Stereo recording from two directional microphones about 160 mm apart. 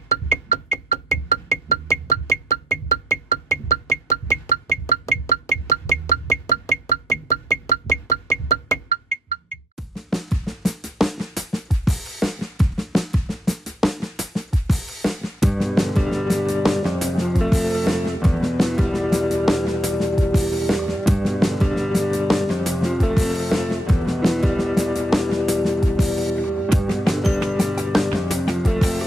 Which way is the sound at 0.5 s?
20° left (ahead or behind).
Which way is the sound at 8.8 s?
45° right (ahead or behind).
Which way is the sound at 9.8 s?
Centre (ahead or behind).